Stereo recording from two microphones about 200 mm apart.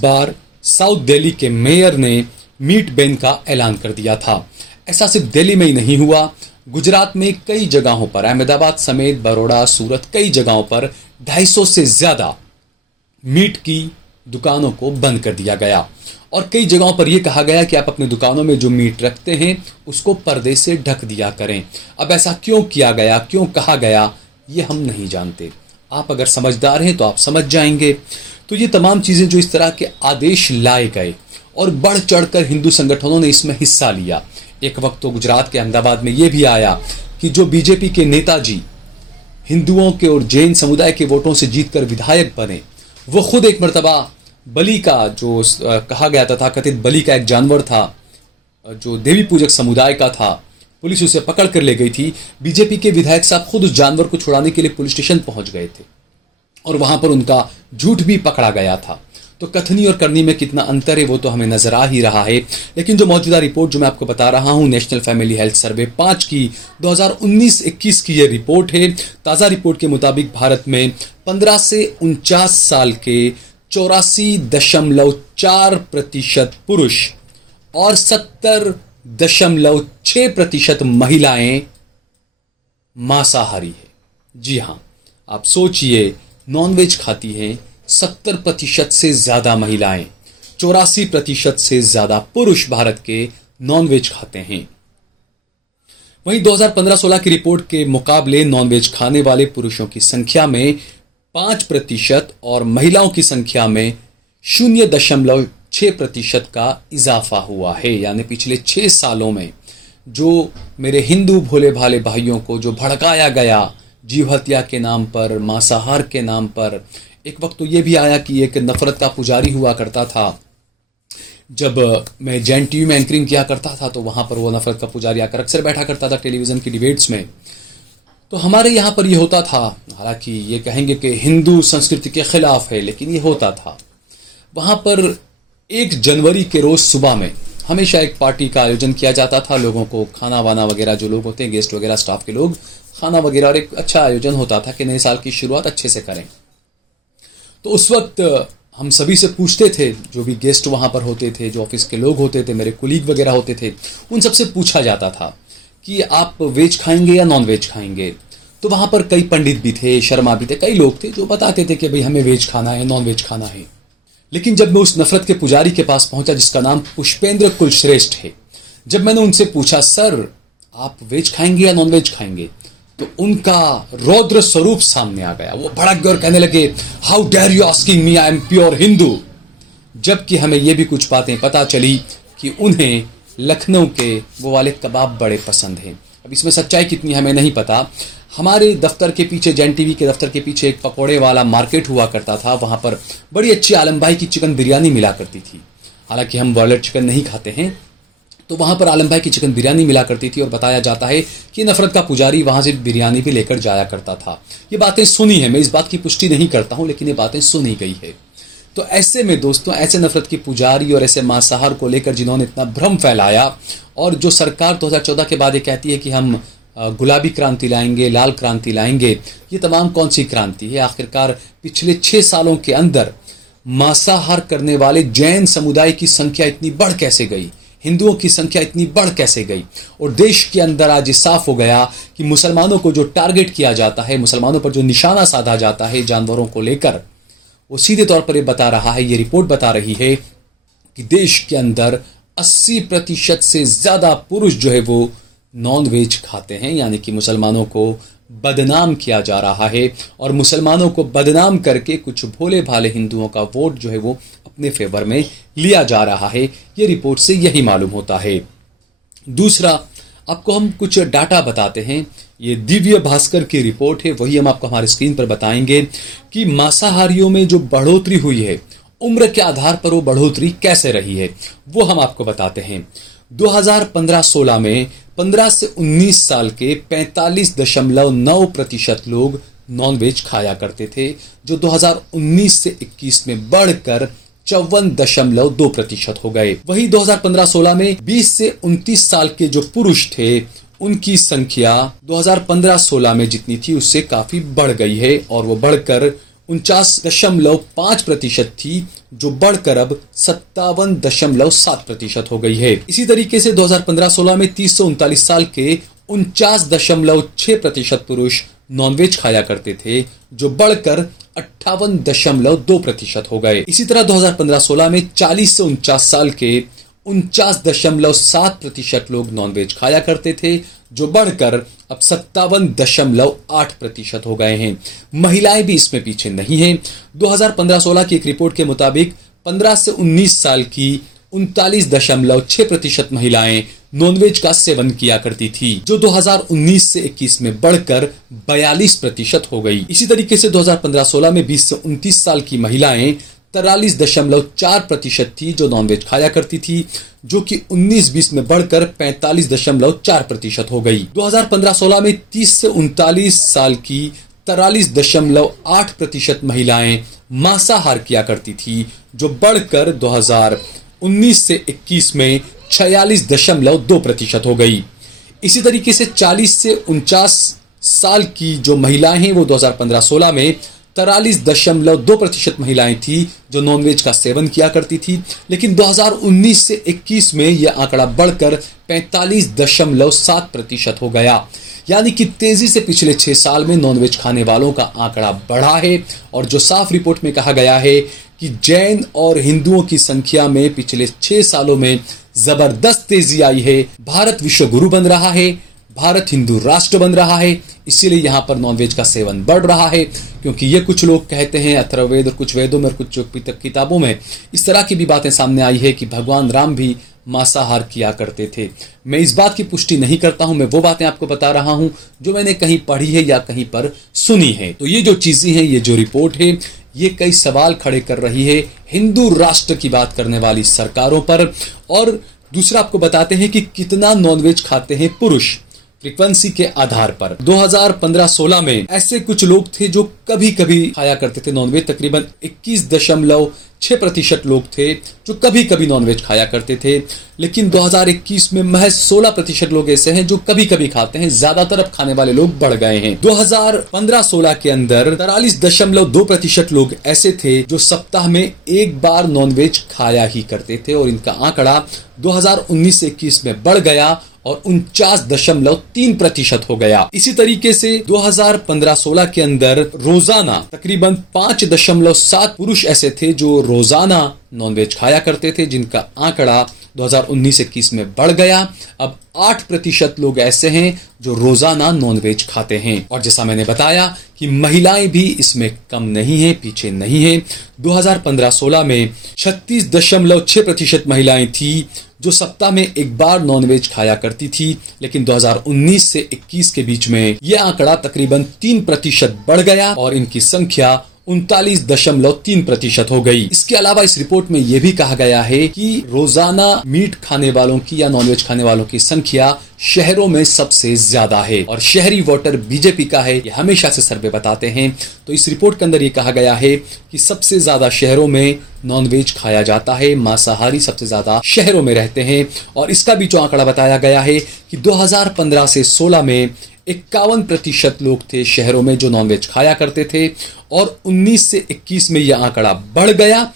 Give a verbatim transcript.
बार south Delhi के mayor ने meet ban का ऐलान कर दिया था। ऐसा सिर्फ दिल्ली में ही नहीं हुआ, गुजरात में कई जगहों पर, अहमदाबाद समेत बड़ौदा, सूरत, कई जगहों पर ढाई सौ से ज्यादा मीट की दुकानों को बंद कर दिया गया और कई जगहों पर यह कहा गया कि आप अपनी दुकानों में जो मीट रखते हैं उसको पर्दे से ढक दिया करें। अब ऐसा क्यों किया गया, क्यों कहा गया, ये हम नहीं जानते। आप अगर समझदार हैं तो आप समझ जाएंगे। तो ये तमाम चीजें जो इस तरह के आदेश लाए गए और बढ़ चढ़कर हिंदू संगठनों ने इसमें हिस्सा लिया। एक वक्त तो गुजरात के अहमदाबाद में यह भी आया कि जो बीजेपी के नेताजी हिंदुओं के और जैन समुदाय के वोटों से जीतकर विधायक बने, वो खुद एक मर्तबा बलि का, जो कहा गया था कथित बलि का एक जानवर था जो देवी पूजक समुदाय का था, पुलिस उसे पकड़ कर ले गई थी। बीजेपी के विधायक साहब खुद उस जानवर को छुड़ाने के लिए पुलिस स्टेशन पहुंच गए थे और वहां पर उनका झूठ भी पकड़ा गया था। तो कथनी और करनी में कितना अंतर है वो तो हमें नजर आ ही रहा है। लेकिन जो मौजूदा रिपोर्ट जो मैं आपको बता रहा हूं, नेशनल फैमिली हेल्थ सर्वे पांच की दो हज़ार उन्नीस इक्कीस की ये रिपोर्ट है। ताजा रिपोर्ट के मुताबिक भारत में पंद्रह से उनचास साल के चौरासी दशमलव चार प्रतिशत पुरुष और सत्तर दशमलव छह प्रतिशत महिलाएं मांसाहारी है। जी हां, आप सोचिए, नॉनवेज खाती हैं सत्तर प्रतिशत से ज्यादा महिलाएं, चौरासी प्रतिशत से ज्यादा पुरुष भारत के नॉनवेज खाते हैं। वहीं दो हज़ार पंद्रह सोलह की रिपोर्ट के मुकाबले नॉनवेज खाने वाले पुरुषों की संख्या में पांच प्रतिशत और महिलाओं की संख्या में शून्य दशमलव छह प्रतिशत का इजाफा हुआ है। यानी पिछले छह सालों में जो मेरे हिंदू भोले भाले भाइयों को जो भड़काया गया जीव हत्या के नाम पर, मांसाहार के नाम पर, एक वक्त तो ये भी आया कि एक नफरत का पुजारी हुआ करता था। जब मैं जैन टीवी में एंकरिंग किया करता था तो वहां पर वो नफरत का पुजारी आकर अक्सर बैठा करता था टेलीविजन की डिबेट्स में। तो हमारे यहाँ पर ये होता था, हालांकि ये कहेंगे कि हिंदू संस्कृति के खिलाफ है, लेकिन ये होता था। वहां पर एक जनवरी के रोज सुबह में हमेशा एक पार्टी का आयोजन किया जाता था। लोगों को खाना वाना वगैरह, जो लोग होते हैं गेस्ट वगैरह, स्टाफ के लोग, खाना वगैरह, और एक अच्छा आयोजन होता था कि नए साल की शुरुआत अच्छे से करें। तो उस वक्त हम सभी से पूछते थे, जो भी गेस्ट वहां पर होते थे, जो ऑफिस के लोग होते थे, मेरे कुलीग वगैरह होते थे, उन सबसे पूछा जाता था कि आप वेज खाएंगे या नॉन वेज खाएंगे। तो वहां पर कई पंडित भी थे, शर्मा भी थे, कई लोग थे जो बताते थे कि भाई हमें वेज खाना है, नॉन वेज खाना है। लेकिन जब मैं उस नफरत के पुजारी के पास पहुंचा जिसका नाम पुष्पेंद्र कुलश्रेष्ठ है, जब मैंने उनसे पूछा, सर आप वेज खाएंगे या नॉन वेज खाएंगे, तो उनका रौद्र स्वरूप सामने आ गया। वो भड़क गए और कहने लगे, how dare you asking me, I am pure Hindu. जबकि हमें ये भी कुछ बातें पता चली कि उन्हें लखनऊ के वो वाले कबाब बड़े पसंद हैं। अब इसमें सच्चाई कितनी हमें नहीं पता। हमारे दफ्तर के पीछे, जैन टीवी के दफ्तर के पीछे एक पकोड़े वाला मार्केट हुआ करता था। वहां पर बड़ी अच्छी आलम भाई की चिकन बिरयानी मिला करती थी। हालांकि हम बॉयलर चिकन नहीं खाते हैं, तो वहां पर आलम भाई की चिकन बिरयानी मिला करती थी और बताया जाता है कि नफरत का पुजारी वहां से बिरयानी भी लेकर जाया करता था। ये बातें सुनी है, मैं इस बात की पुष्टि नहीं करता हूं, लेकिन ये बातें सुनी गई है। तो ऐसे में दोस्तों, ऐसे नफरत की पुजारी और ऐसे मांसाहार को लेकर जिन्होंने इतना भ्रम फैलाया, और जो सरकार दो हज़ार चौदह के बाद ये कहती है कि हम गुलाबी क्रांति लाएंगे, लाल क्रांति लाएंगे, ये तमाम कौन सी क्रांति है? आखिरकार पिछले छह सालों के अंदर मांसाहार करने वाले जैन समुदाय की संख्या इतनी बढ़ कैसे गई, हिंदुओं की संख्या इतनी बढ़ कैसे गई? और देश के अंदर आज ये साफ हो गया कि मुसलमानों को जो टारगेट किया जाता है, मुसलमानों पर जो निशाना साधा जाता है जानवरों को लेकर, वो सीधे तौर पर ये बता रहा है, ये रिपोर्ट बता रही है कि देश के अंदर अस्सी प्रतिशत से ज्यादा पुरुष जो है वो नॉन वेज खाते हैं। यानी कि मुसलमानों को बदनाम किया जा रहा है और मुसलमानों को बदनाम करके कुछ भोले भाले हिंदुओं का वोट जो है वो अपने फेवर में लिया जा रहा है। ये रिपोर्ट से यही मालूम होता है। दूसरा, आपको हम कुछ डाटा बताते हैं। ये दिव्य भास्कर की रिपोर्ट है, वही हम आपको हमारे स्क्रीन पर बताएंगे कि मांसाहारियों में जो बढ़ोतरी हुई है, उम्र के आधार पर वो बढ़ोतरी कैसे रही है, वो हम आपको बताते हैं। दो हज़ार पंद्रह सोलह में पंद्रह से उन्नीस साल के पैंतालीस दशमलव नौ प्रतिशत लोग नॉनवेज खाया करते थे, जो दो हज़ार उन्नीस से इक्कीस में बढ़कर चौवन दशमलव दो प्रतिशत हो गए। वही दो हज़ार पंद्रह सोलह में बीस से उनतीस साल के जो पुरुष थे उनकी संख्या दो हज़ार पंद्रह सोलह में जितनी थी उससे काफी बढ़ गई है और वो बढ़कर उनचास दशमलव पांच प्रतिशत थी, जो बढ़कर अब सत्तावन दशमलव सात प्रतिशत हो गई है। इसी तरीके से दो हज़ार पंद्रह सोलह में तीस से उनतालीस साल के उनचास दशमलव छह प्रतिशत पुरुष नॉनवेज खाया करते थे, जो बढ़कर अट्ठावन दशमलव दो प्रतिशत हो गए। इसी तरह दो हज़ार पंद्रह सोलह में चालीस से उनचास साल के उनचास दशमलव सात प्रतिशत लोग नॉनवेज खाया करते थे, जो बढ़कर अब सत्तावन दशमलव आठ प्रतिशत हो गए हैं। महिलाएं भी इसमें पीछे नहीं हैं। दो हज़ार पंद्रह सोलह की एक रिपोर्ट के मुताबिक पंद्रह से उन्नीस साल की उनतालीस दशमलव छह प्रतिशत महिलाएं नॉनवेज का सेवन किया करती थी, जो दो हज़ार उन्नीस से इक्कीस में बढ़कर बयालीस प्रतिशत हो गई। इसी तरीके से दो हज़ार पंद्रह सोलह में बीस से उनतीस साल की महिलाएं तिरालीस दशमलव चार प्रतिशत थी जो नॉनवेज खाया करती थी, जो कि उन्नीस बीस में बढ़कर पैंतालीस दशमलव चार प्रतिशत हो गई। दो हज़ार पंद्रह सोलह में तीस से उनतालीस साल की तिरालीस दशमलव आठ प्रतिशत महिलाएं मांसाहार किया करती थी, जो बढ़कर दो हज़ार उन्नीस से इक्कीस में छियालीस दशमलव दो प्रतिशत हो गई। इसी तरीके से चालीस से उनचास साल की जो महिलाएं हैं वो दो हज़ार पंद्रह सोलह में तिरालीस दशमलव दो प्रतिशत महिलाएं थी जो नॉनवेज का सेवन किया करती थी, लेकिन दो हज़ार उन्नीस से इक्कीस में यह आंकड़ा बढ़कर पैंतालीस दशमलव सात प्रतिशत हो गया। यानी कि तेजी से पिछले छह साल में नॉनवेज खाने वालों का आंकड़ा बढ़ा है और जो साफ रिपोर्ट में कहा गया है कि जैन और हिंदुओं की संख्या में पिछले छह सालों में जबरदस्त तेजी आई है। भारत विश्व गुरु बन रहा है, भारत हिंदू राष्ट्र बन रहा है, इसीलिए यहाँ पर नॉनवेज का सेवन बढ़ रहा है। क्योंकि ये कुछ लोग कहते हैं अथर्ववेद और कुछ वेदों में और कुछ किताबों में इस तरह की भी बातें सामने आई है कि भगवान राम भी मांसाहार किया करते थे। मैं इस बात की पुष्टि नहीं करता हूं, मैं वो बातें आपको बता रहा हूं जो मैंने कहीं पढ़ी है या कहीं पर सुनी है। तो ये जो चीजें हैं, ये जो रिपोर्ट है, ये कई सवाल खड़े कर रही है हिंदू राष्ट्र की बात करने वाली सरकारों पर। और दूसरा आपको बताते हैं कि कितना नॉनवेज खाते हैं पुरुष फ्रीक्वेंसी के आधार पर। दो हज़ार पंद्रह सोलह में ऐसे कुछ लोग थे जो कभी कभी खाया करते थे नॉनवेज, तकरीबन इक्कीस दशमलव छह प्रतिशत लोग थे जो कभी कभी नॉनवेज खाया करते थे। लेकिन दो हज़ार इक्कीस में महज सोलह प्रतिशत लोग ऐसे हैं जो कभी कभी खाते हैं, ज्यादातर अब खाने वाले लोग बढ़ गए हैं। दो हज़ार पंद्रह सोलह के अंदर तिरालीस दशमलव दो प्रतिशत लोग ऐसे थे जो सप्ताह में एक बार नॉनवेज खाया ही करते थे और इनका आंकड़ा दो हज़ार उन्नीस से इक्कीस में बढ़ गया और उनचास दशमलव तीन प्रतिशत हो गया। इसी तरीके से दो हज़ार पंद्रह सोलह के अंदर रोजाना तकरीबन पांच दशमलव सात पुरुष ऐसे थे जो रोजाना नॉनवेज खाया करते थे, जिनका आंकड़ा दो हज़ार उन्नीस इक्कीस में बढ़ गया। अब आठ प्रतिशत लोग ऐसे हैं जो रोजाना नॉनवेज खाते हैं। और जैसा मैंने बताया कि महिलाएं भी इसमें कम नहीं है, पीछे नहीं है। दो हज़ार पंद्रह सोलह में छत्तीस दशमलव छह प्रतिशत महिलाएं थी जो सप्ताह में एक बार नॉनवेज खाया करती थी, लेकिन दो हज़ार उन्नीस से इक्कीस के बीच में यह आंकड़ा तकरीबन तीन प्रतिशत बढ़ गया और इनकी संख्या उनतालीस दशमलव तीन प्रतिशत हो गई। इसके अलावा इस रिपोर्ट में यह भी कहा गया है कि रोजाना मीट खाने वालों की या नॉनवेज खाने वालों की संख्या शहरों में सबसे ज्यादा है और शहरी वोटर बीजेपी का है, ये हमेशा से सर्वे बताते हैं। तो इस रिपोर्ट के अंदर ये कहा गया है कि सबसे ज्यादा शहरों में नॉनवेज खाया जाता है, मांसाहारी सबसे ज्यादा शहरों में रहते हैं। और इसका भी जो आंकड़ा बताया गया है कि दो हज़ार पंद्रह से सोलह में इक्यावन प्रतिशत लोग थे शहरों में जो नॉनवेज खाया करते थे और उन्नीस से इक्कीस में यह आंकड़ा बढ़ गया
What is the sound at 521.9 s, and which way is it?
Speech, 50° left (ahead or behind).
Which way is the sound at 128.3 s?
50° left (ahead or behind).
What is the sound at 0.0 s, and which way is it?
Speech, 50° left (ahead or behind).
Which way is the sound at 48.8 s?
50° left (ahead or behind).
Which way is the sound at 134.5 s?
50° left (ahead or behind).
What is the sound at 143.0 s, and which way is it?
Speech, 50° left (ahead or behind).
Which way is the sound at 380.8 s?
50° left (ahead or behind).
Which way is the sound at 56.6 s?
50° left (ahead or behind).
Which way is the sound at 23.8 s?
45° left (ahead or behind).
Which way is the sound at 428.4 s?
50° left (ahead or behind).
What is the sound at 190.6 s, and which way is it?
Speech, 50° left (ahead or behind).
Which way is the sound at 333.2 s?
50° left (ahead or behind).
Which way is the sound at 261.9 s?
50° left (ahead or behind).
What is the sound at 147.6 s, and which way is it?
Speech, 50° left (ahead or behind).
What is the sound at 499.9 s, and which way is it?
Speech, 45° left (ahead or behind).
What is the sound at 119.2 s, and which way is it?
Speech, 50° left (ahead or behind).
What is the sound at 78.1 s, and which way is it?
Speech, 45° left (ahead or behind).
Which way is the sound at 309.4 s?
50° left (ahead or behind).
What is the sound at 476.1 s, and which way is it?
Speech, 55° left (ahead or behind).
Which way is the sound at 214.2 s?
50° left (ahead or behind).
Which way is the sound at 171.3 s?
50° left (ahead or behind).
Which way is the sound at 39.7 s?
45° left (ahead or behind).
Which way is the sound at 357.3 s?
50° left (ahead or behind).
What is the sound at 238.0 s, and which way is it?
Speech, 45° left (ahead or behind).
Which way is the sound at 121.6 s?
55° left (ahead or behind).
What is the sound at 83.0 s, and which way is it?
Speech, 50° left (ahead or behind).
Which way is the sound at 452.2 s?
55° left (ahead or behind).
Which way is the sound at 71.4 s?
50° left (ahead or behind).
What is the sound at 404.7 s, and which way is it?
Speech, 50° left (ahead or behind).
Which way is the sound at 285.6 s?
50° left (ahead or behind).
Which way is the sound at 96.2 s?
50° left (ahead or behind).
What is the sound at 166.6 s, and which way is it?
Speech, 50° left (ahead or behind).